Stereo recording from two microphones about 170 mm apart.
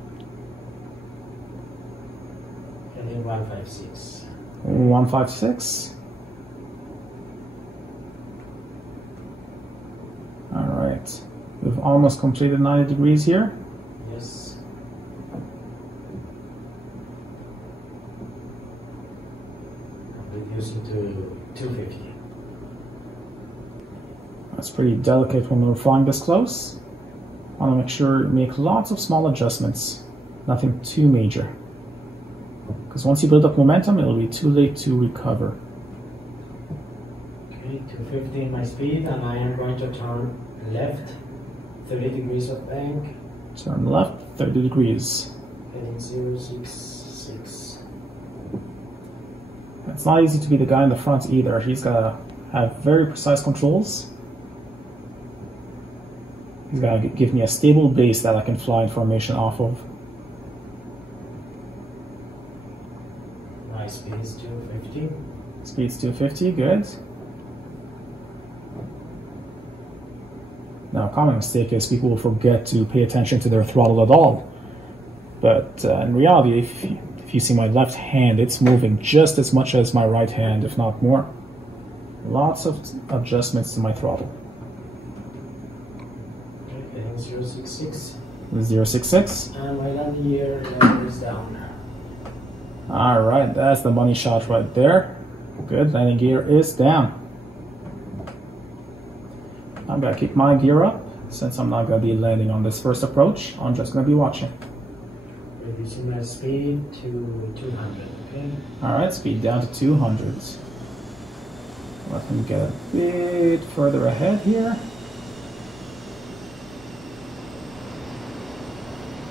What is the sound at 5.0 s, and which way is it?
Speech, 35° right (ahead or behind).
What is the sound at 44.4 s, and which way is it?
Speech, 35° right (ahead or behind).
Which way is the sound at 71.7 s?
35° right (ahead or behind).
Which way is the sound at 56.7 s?
35° right (ahead or behind).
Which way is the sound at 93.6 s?
35° right (ahead or behind).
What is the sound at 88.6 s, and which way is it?
Speech, 35° right (ahead or behind).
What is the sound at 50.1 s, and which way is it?
Speech, 35° right (ahead or behind).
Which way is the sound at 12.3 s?
40° right (ahead or behind).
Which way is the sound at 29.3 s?
35° right (ahead or behind).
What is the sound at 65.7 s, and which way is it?
Speech, 35° right (ahead or behind).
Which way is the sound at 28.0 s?
15° right (ahead or behind).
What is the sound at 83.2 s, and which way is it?
Speech, 35° right (ahead or behind).